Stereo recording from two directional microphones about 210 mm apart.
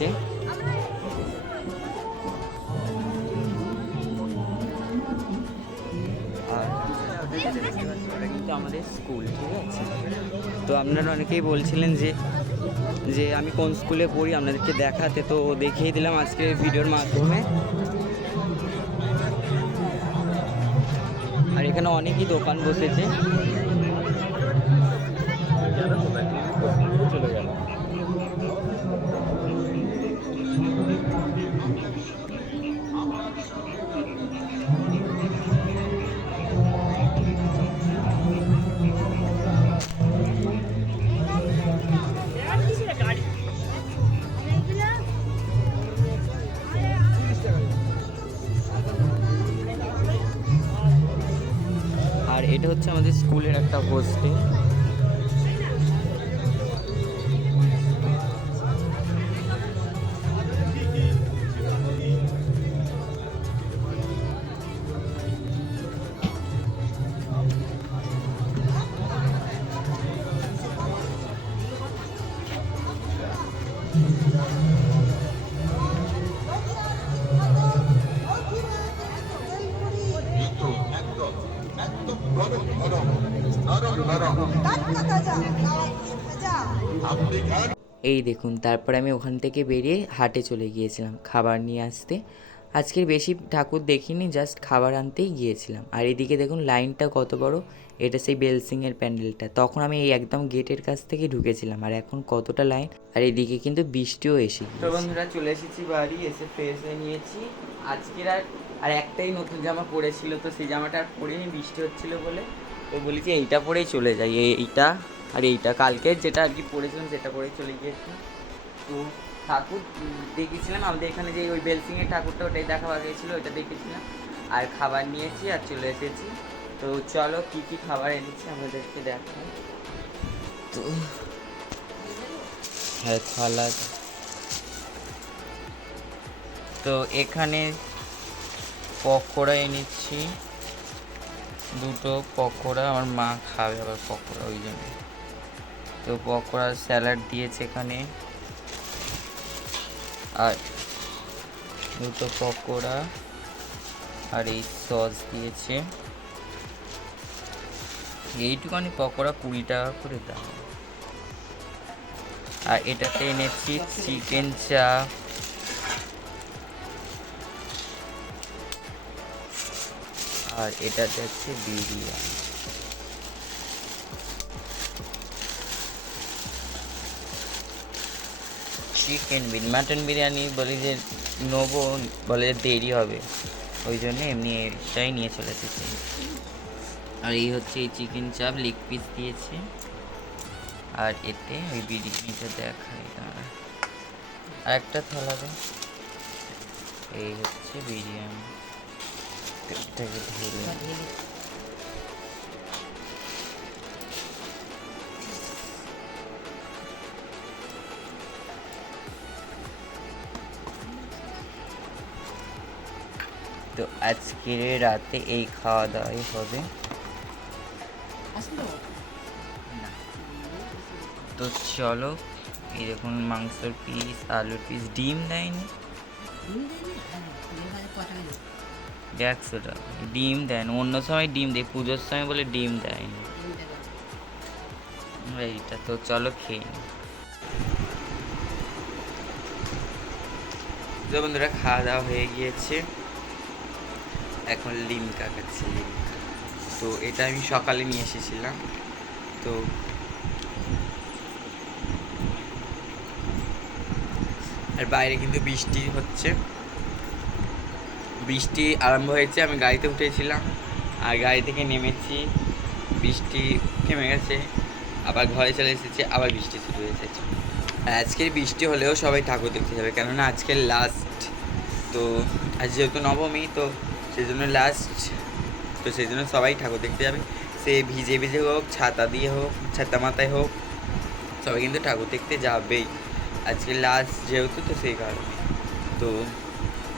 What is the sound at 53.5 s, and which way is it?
Speech, 20° left (ahead or behind).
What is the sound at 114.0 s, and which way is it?
Speech, 15° left (ahead or behind).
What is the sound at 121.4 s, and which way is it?
Speech, 15° right (ahead or behind).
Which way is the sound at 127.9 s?
15° right (ahead or behind).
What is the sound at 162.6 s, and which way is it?
Speech, 5° right (ahead or behind).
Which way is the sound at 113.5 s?
Centre (ahead or behind).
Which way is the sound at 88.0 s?
40° left (ahead or behind).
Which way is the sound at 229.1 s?
10° right (ahead or behind).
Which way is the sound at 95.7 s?
40° left (ahead or behind).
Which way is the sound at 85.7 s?
25° left (ahead or behind).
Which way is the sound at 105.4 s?
10° right (ahead or behind).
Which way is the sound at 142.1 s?
25° right (ahead or behind).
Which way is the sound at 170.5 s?
10° right (ahead or behind).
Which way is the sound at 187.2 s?
Centre (ahead or behind).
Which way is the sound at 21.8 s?
30° left (ahead or behind).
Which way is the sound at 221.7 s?
5° right (ahead or behind).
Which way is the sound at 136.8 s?
10° right (ahead or behind).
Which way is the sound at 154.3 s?
20° right (ahead or behind).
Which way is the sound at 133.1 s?
25° right (ahead or behind).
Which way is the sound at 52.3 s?
35° left (ahead or behind).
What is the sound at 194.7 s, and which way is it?
Speech, 20° right (ahead or behind).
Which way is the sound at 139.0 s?
20° right (ahead or behind).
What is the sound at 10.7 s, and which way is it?
Speech, 40° left (ahead or behind).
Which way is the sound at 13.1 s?
40° left (ahead or behind).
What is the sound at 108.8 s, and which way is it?
Speech, 10° right (ahead or behind).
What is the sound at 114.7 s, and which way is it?
Speech, 15° left (ahead or behind).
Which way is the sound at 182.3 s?
20° right (ahead or behind).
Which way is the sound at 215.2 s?
10° right (ahead or behind).